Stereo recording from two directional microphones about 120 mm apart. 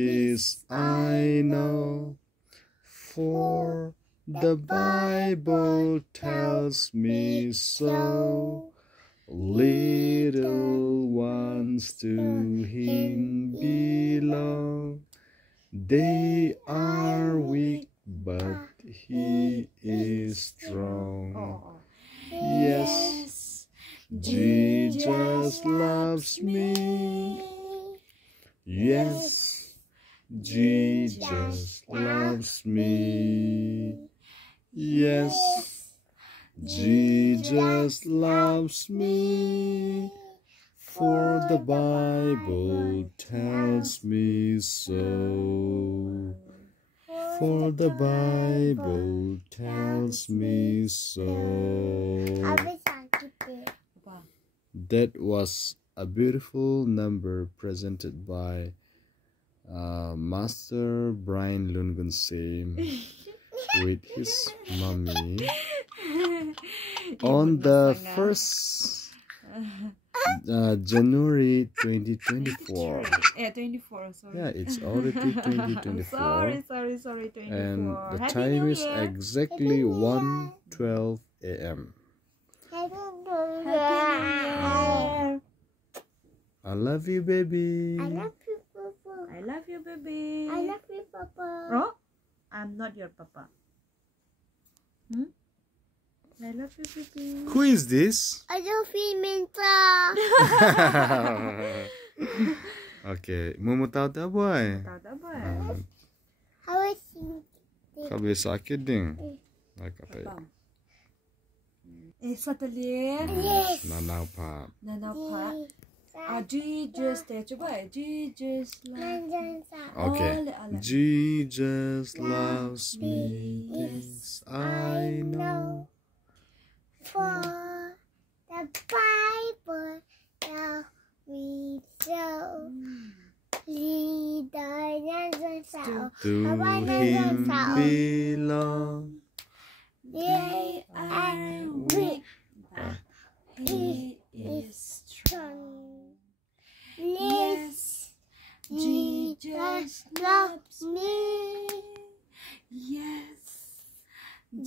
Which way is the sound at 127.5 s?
5° right (ahead or behind).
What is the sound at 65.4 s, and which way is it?
Speech, 65° right (ahead or behind).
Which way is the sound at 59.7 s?
30° left (ahead or behind).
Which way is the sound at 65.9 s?
60° right (ahead or behind).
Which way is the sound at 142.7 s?
60° right (ahead or behind).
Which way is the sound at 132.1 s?
15° right (ahead or behind).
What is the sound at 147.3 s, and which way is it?
Child singing, 65° right (ahead or behind).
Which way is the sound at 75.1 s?
70° right (ahead or behind).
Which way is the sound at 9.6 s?
15° left (ahead or behind).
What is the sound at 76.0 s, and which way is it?
Speech, 40° right (ahead or behind).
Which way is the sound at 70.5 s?
30° left (ahead or behind).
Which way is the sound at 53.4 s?
80° right.